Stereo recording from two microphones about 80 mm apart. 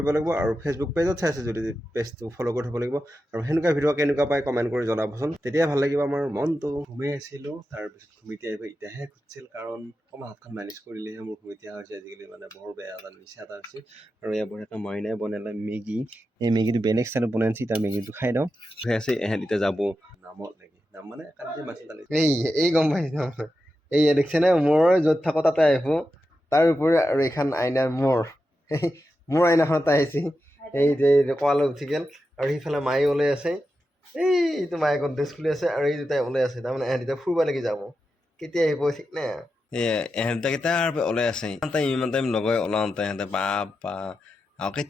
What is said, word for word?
কৰিব লাগিব আৰু ফেচবুক পেজত চাইছে যদি পেজটো ফ'ল' কৰি থ'ব লাগিব আৰু সেনেকুৱা ভিডিঅ' কেনেকুৱা পাই কমেণ্ট কৰি জনাবচোন তেতিয়া ভাল লাগিব আমাৰ মনটো ঘুমাই আছিলোঁ তাৰপিছত ঘুমিতি আহিব এতিয়াহে খুজিছিল কাৰণ অকণমান হাতখন মালিচ কৰিলেহে মোৰ ঘুমিতি অহা হৈছে আজিকালি মানে বৰ বেয়া এটা নিচা এটা হৈছে আৰু ইয়াৰ বঢ়িয়াকৈ মইনাই বনালে মেগী এই মেগীটো বেলেগ ষ্টাইলত বনাইছে তাৰ মেগীটো খাই দিওঁ হৈ আছে এহেঁত এতিয়া যাব নামত লাগি নাম মানে একালি মাছি দালি এই এই গম পাইছোঁ এই দেখিছেনে মোৰ য'ত থাকো তাতে আহিব তাৰ উপৰি আৰু এইখন আইনাৰ মোৰ মোৰ আইনাখনত আহিছে এই যে কঁৱালৈ উঠি গ'ল আৰু সিফালে মায়ে ওলাই আছে এই এইটো মায়ে গড্ৰেজ খুলি আছে আৰু এই দুটাই ওলাই আছে তাৰমানে এহেঁত দুটা ফুৰিব লাগি যাব কেতিয়া আহিব ঠিক নাই এই এহেঁত দুটাকেইটা ওলাই আছে ইমান টাইম ইমান টাইম লগাই ওলাওঁতে এহেঁতে বাপ বা আৰু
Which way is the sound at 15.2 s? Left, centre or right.
Centre.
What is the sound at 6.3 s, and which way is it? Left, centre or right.
Speech, right.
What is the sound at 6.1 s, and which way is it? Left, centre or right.
A man's voice, centre.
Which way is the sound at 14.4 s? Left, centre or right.
Centre.